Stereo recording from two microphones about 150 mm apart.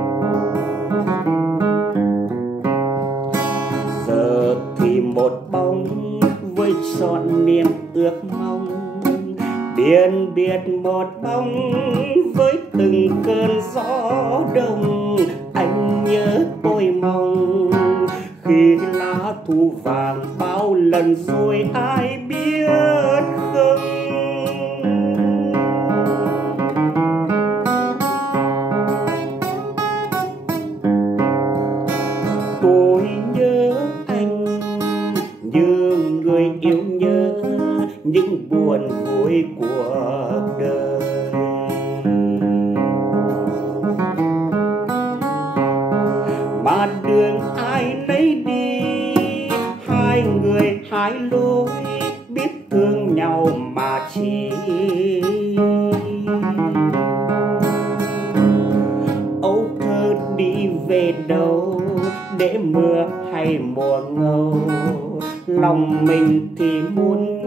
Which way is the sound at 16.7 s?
Centre (ahead or behind).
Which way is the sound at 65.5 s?
Centre (ahead or behind).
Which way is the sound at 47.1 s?
Centre (ahead or behind).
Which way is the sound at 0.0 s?
15° right (ahead or behind).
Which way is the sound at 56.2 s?
15° right (ahead or behind).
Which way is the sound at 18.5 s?
Centre (ahead or behind).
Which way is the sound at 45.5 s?
20° right (ahead or behind).